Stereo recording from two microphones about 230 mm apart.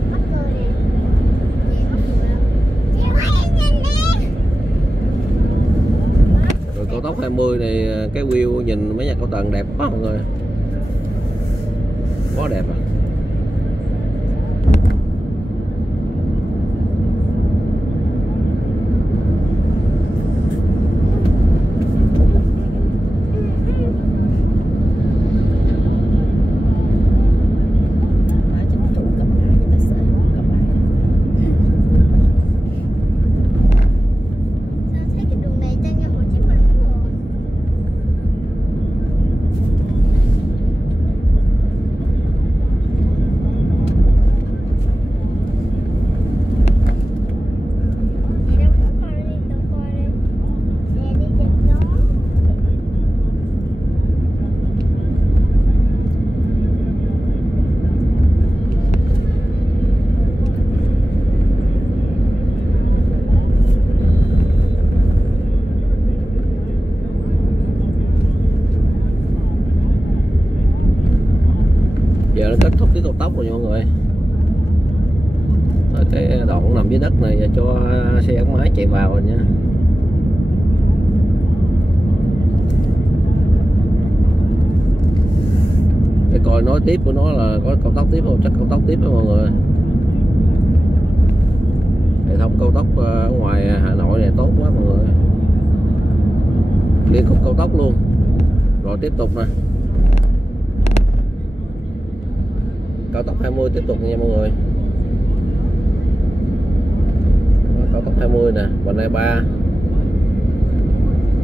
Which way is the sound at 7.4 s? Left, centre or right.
Centre.